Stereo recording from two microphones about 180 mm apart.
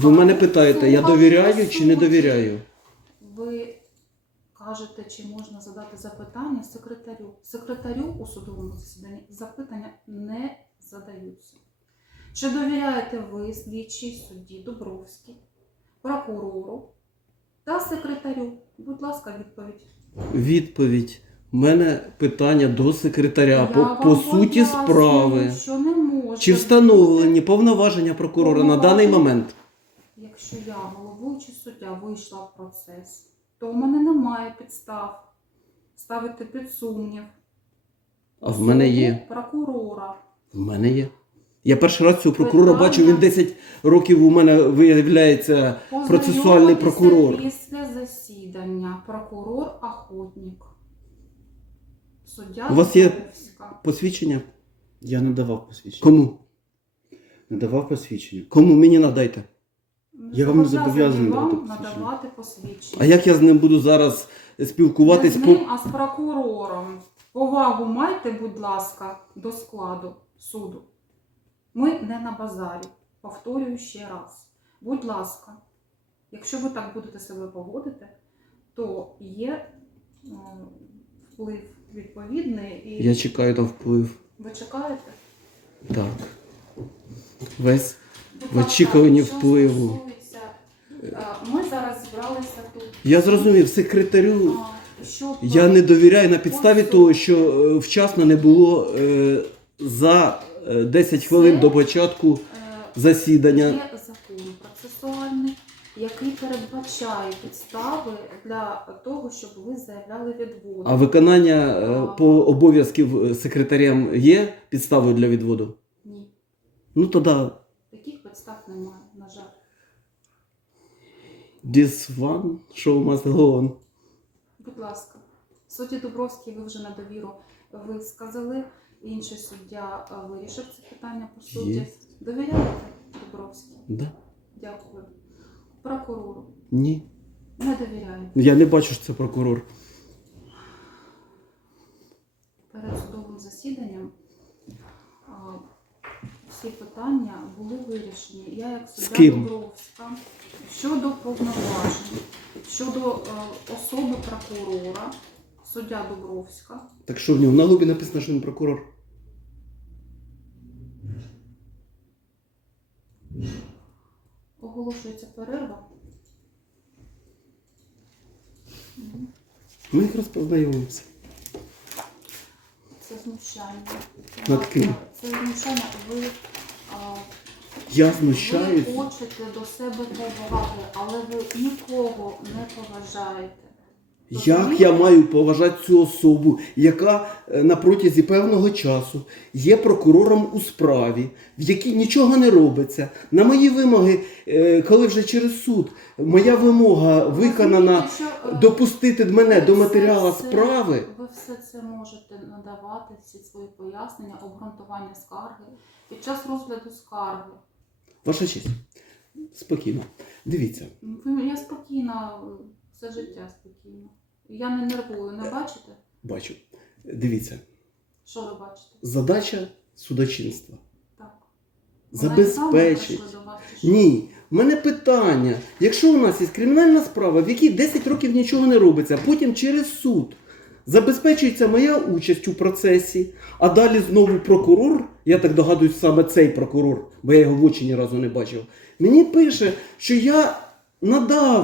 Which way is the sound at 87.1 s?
60° left (ahead or behind).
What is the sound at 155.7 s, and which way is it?
A woman's voice, 10° left (ahead or behind).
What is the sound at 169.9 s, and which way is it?
Speech, 55° left (ahead or behind).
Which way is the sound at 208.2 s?
50° left (ahead or behind).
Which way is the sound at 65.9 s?
10° left (ahead or behind).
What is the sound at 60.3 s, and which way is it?
Speech, 45° right (ahead or behind).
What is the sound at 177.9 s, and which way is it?
Speech, 55° left (ahead or behind).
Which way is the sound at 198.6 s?
55° left (ahead or behind).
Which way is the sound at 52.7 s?
45° left (ahead or behind).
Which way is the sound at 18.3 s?
15° left (ahead or behind).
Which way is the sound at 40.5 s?
55° left (ahead or behind).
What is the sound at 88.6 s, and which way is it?
Speech, 60° left (ahead or behind).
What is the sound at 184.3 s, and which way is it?
Speech, 50° left (ahead or behind).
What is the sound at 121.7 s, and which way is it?
Speech, 55° left (ahead or behind).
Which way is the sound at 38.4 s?
55° left (ahead or behind).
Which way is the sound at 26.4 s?
60° left (ahead or behind).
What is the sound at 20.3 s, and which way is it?
Speech, 55° left (ahead or behind).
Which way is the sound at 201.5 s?
15° left (ahead or behind).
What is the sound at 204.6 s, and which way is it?
A woman's voice, 15° left (ahead or behind).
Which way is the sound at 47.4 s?
10° left (ahead or behind).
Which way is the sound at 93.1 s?
55° left (ahead or behind).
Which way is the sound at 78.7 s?
10° left (ahead or behind).